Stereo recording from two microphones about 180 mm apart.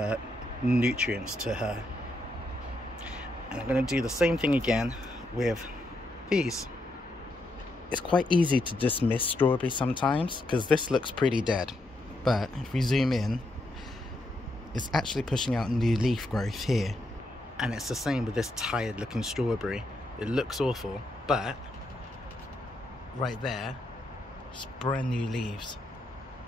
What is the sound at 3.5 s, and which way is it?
Speech, 5° right (ahead or behind).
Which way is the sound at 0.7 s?
5° right (ahead or behind).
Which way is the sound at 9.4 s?
10° left (ahead or behind).